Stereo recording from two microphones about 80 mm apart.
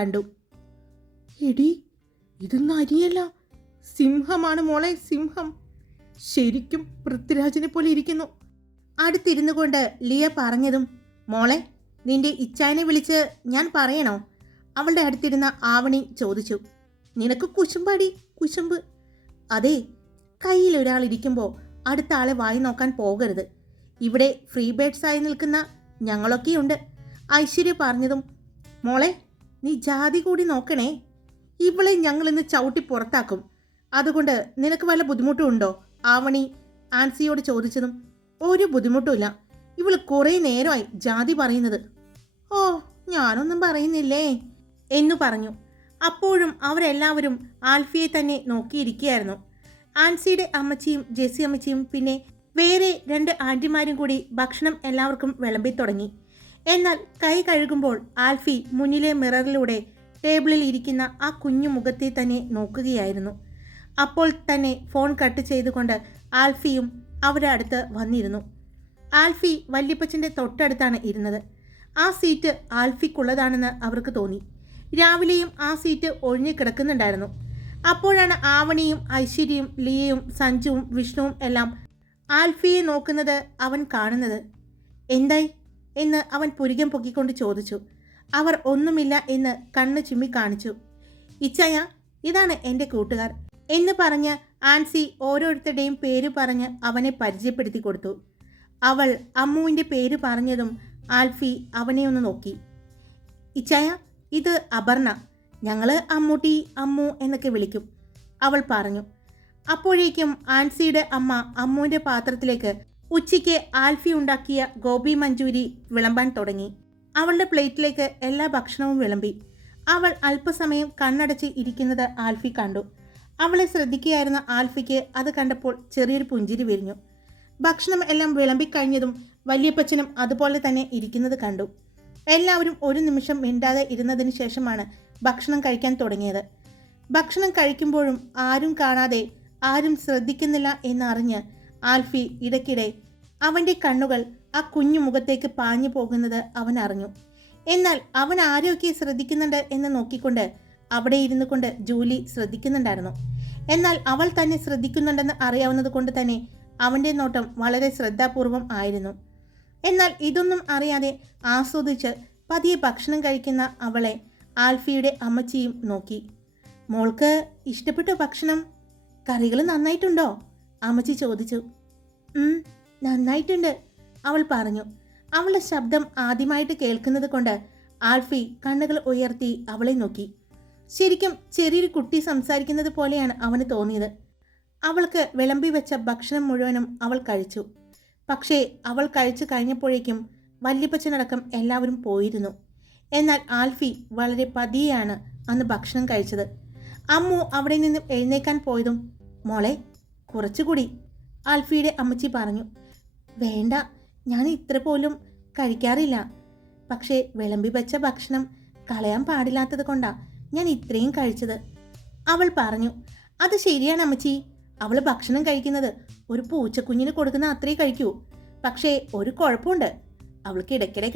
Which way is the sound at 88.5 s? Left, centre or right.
Right.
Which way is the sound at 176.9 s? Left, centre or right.
Right.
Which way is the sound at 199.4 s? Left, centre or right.
Right.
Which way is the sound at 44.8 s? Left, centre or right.
Right.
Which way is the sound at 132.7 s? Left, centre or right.
Right.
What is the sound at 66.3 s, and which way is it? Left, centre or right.
A woman's voice, right.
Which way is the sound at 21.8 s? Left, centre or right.
Right.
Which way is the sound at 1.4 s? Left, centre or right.
Right.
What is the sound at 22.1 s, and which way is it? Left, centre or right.
A woman's voice, right.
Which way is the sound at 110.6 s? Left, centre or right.
Right.